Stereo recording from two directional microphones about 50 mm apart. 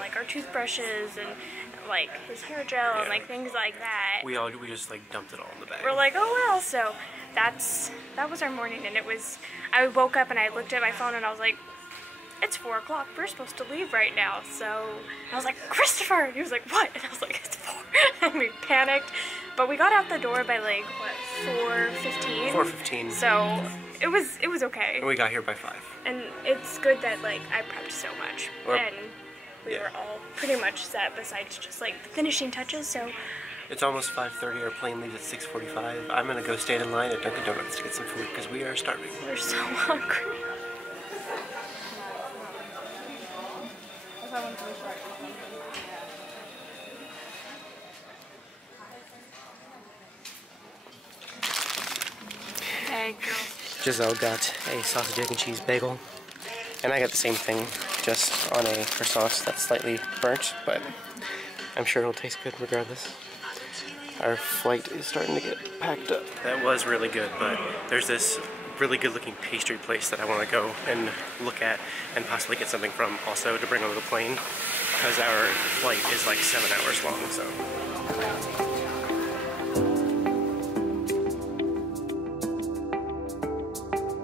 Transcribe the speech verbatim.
like our toothbrushes and like his hair gel yeah. and like things like that. We all we just like dumped it all in the bag. We're like, oh well. So that's that was our morning, and it was. I woke up and I looked at my phone and I was like, it's four o'clock. We're supposed to leave right now. So I was like, Christopher, and he was like, what? And I was like, it's four. And we panicked, but we got out the door by like what four fifteen. Four fifteen. So it was it was okay. And we got here by five. And it's good that like I prepped so much or, and. We yeah. were all pretty much set besides just like the finishing touches, so. It's almost five thirty, our plane leaves at six forty-five. I'm gonna go stand in line at Dunkin' Donuts to get some food because we are starving. We're so hungry. Hey, girl. Giselle got a sausage, egg, and cheese bagel, and I got the same thing. Just on a croissant that's slightly burnt, but I'm sure it'll taste good regardless. Our flight is starting to get packed up. That was really good, but there's this really good looking pastry place that I want to go and look at and possibly get something from also to bring on the plane because our flight is like seven hours long, so.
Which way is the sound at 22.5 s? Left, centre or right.
Centre.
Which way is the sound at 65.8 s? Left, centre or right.
Centre.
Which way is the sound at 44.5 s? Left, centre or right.
Centre.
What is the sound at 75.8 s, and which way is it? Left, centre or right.
Speech, right.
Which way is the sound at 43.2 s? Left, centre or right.
Centre.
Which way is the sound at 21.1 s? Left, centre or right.
Centre.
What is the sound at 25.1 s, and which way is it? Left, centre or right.
Speech, centre.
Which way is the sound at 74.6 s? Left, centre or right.
Right.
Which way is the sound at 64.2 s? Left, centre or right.
Centre.